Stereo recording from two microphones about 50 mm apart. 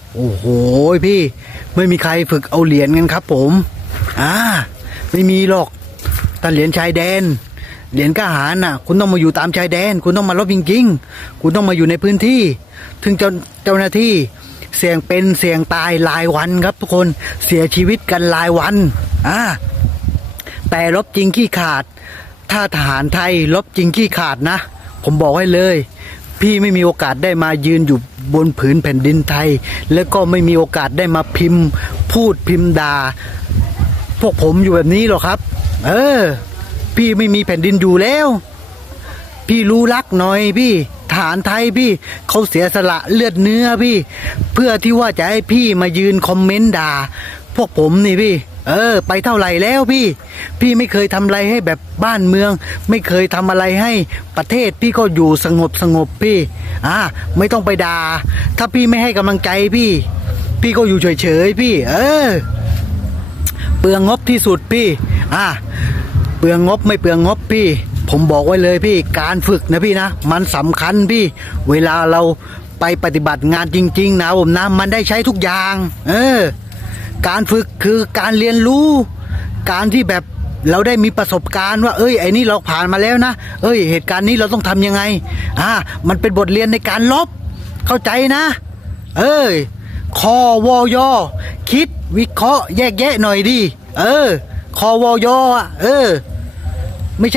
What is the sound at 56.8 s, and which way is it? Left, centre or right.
Speech, right.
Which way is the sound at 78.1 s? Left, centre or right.
Right.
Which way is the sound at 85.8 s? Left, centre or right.
Right.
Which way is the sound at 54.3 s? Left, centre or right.
Centre.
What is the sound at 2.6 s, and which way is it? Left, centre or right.
Speech, right.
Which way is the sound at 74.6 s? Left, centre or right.
Right.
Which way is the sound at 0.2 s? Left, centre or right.
Centre.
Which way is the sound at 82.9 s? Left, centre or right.
Right.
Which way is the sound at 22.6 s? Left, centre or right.
Centre.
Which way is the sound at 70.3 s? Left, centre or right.
Right.